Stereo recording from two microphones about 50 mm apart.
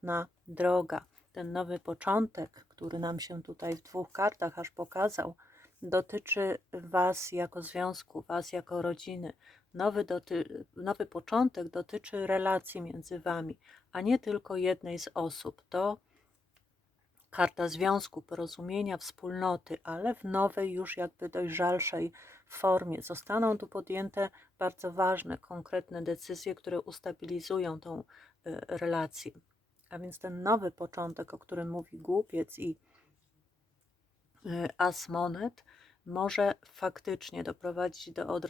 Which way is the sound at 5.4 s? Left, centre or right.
Right.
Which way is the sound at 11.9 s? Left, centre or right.
Right.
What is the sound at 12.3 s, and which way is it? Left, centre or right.
Speech, right.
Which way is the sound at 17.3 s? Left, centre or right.
Centre.